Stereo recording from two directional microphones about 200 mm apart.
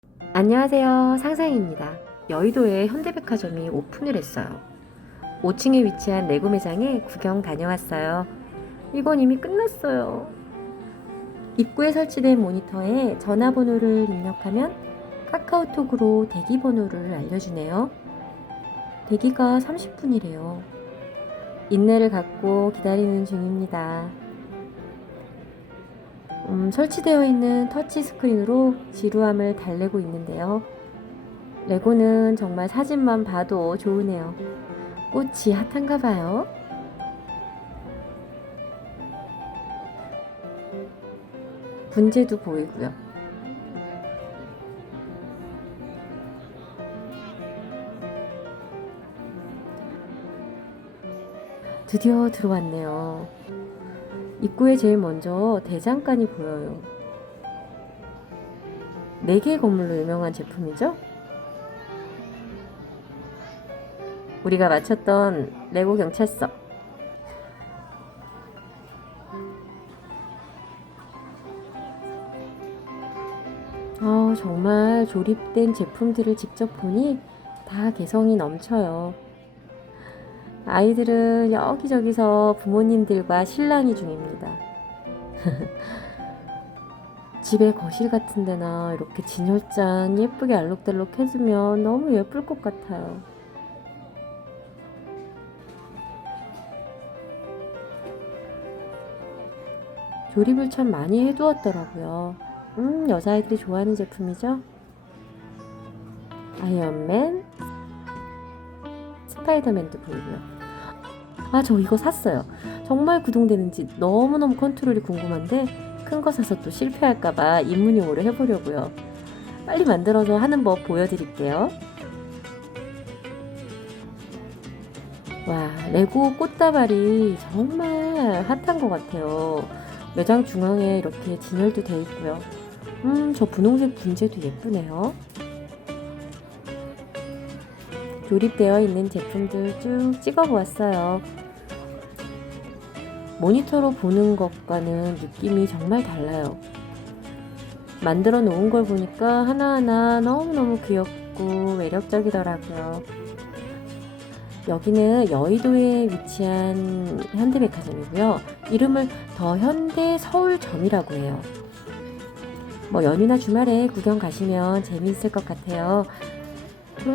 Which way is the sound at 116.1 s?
25° left (ahead or behind).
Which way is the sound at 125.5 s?
25° left (ahead or behind).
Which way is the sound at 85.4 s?
20° left (ahead or behind).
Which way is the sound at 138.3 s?
25° left (ahead or behind).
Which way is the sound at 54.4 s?
20° left (ahead or behind).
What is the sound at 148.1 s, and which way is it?
Speech, 25° left (ahead or behind).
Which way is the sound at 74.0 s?
25° left (ahead or behind).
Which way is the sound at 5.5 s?
10° left (ahead or behind).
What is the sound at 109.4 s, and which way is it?
Speech, 25° left (ahead or behind).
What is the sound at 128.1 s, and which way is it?
Speech, 25° left (ahead or behind).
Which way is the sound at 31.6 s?
20° left (ahead or behind).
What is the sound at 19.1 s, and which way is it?
A woman's voice, 20° left (ahead or behind).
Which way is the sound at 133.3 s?
30° left (ahead or behind).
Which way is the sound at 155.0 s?
25° left (ahead or behind).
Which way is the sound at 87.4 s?
20° left (ahead or behind).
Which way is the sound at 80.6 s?
20° left (ahead or behind).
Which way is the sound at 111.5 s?
25° left (ahead or behind).